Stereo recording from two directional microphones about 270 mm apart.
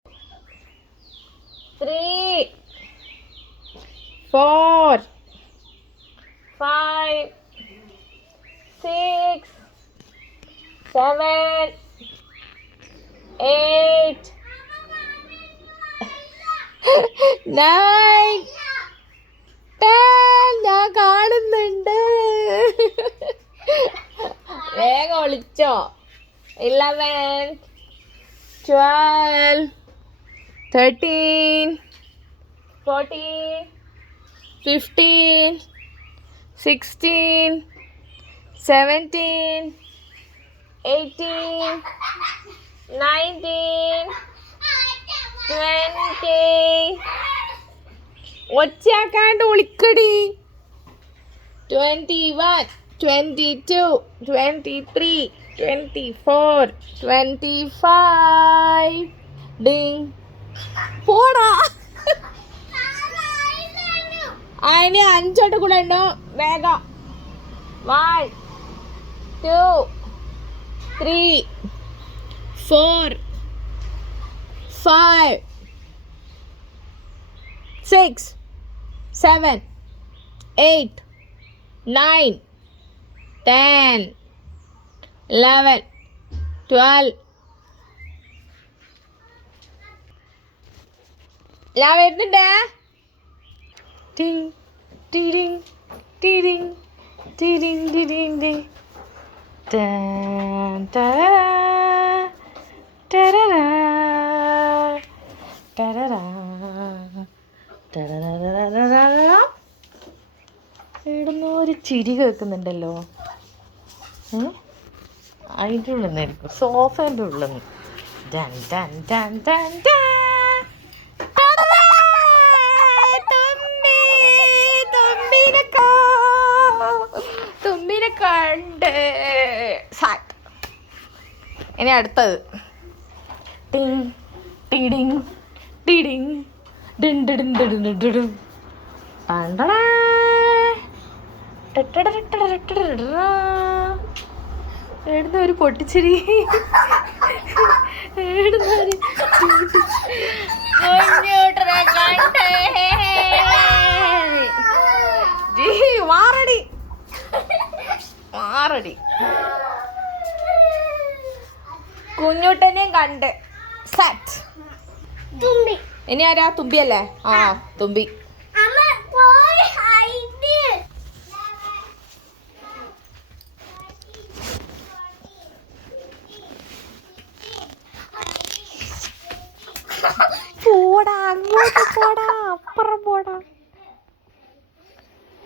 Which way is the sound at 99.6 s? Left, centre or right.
Right.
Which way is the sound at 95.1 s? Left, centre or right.
Centre.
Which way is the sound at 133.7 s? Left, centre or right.
Centre.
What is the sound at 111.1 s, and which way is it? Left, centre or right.
Speech, right.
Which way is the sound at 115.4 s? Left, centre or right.
Centre.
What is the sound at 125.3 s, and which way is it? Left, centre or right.
Singing, centre.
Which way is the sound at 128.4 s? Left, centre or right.
Centre.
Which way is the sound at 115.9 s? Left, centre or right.
Centre.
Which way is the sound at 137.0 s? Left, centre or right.
Centre.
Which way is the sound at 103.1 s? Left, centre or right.
Right.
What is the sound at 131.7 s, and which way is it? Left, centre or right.
Speech, centre.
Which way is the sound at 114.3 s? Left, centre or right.
Centre.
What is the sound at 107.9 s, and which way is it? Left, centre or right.
Speech, right.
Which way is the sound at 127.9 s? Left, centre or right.
Centre.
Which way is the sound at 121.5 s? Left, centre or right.
Centre.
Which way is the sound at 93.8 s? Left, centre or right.
Centre.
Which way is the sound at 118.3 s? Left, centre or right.
Centre.